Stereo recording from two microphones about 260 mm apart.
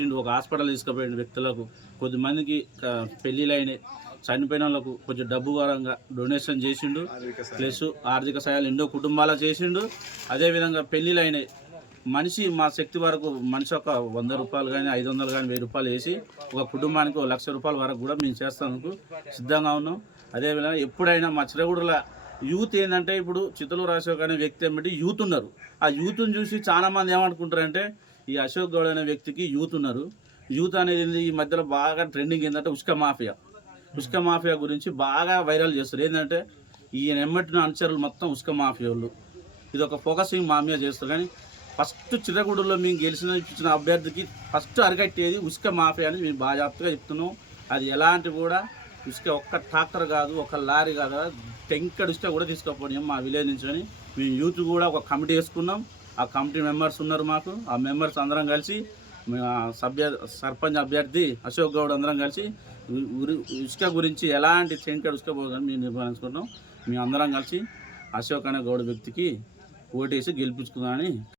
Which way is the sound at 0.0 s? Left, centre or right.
Centre.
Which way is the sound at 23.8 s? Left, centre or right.
Centre.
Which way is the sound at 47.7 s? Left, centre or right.
Centre.